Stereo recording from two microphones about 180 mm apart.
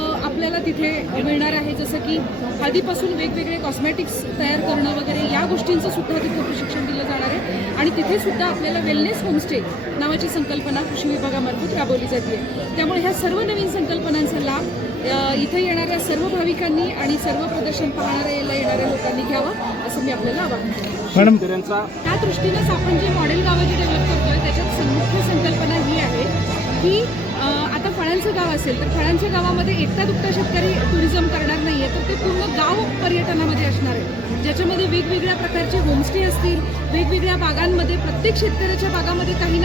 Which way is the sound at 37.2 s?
35° left (ahead or behind).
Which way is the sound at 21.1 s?
50° left (ahead or behind).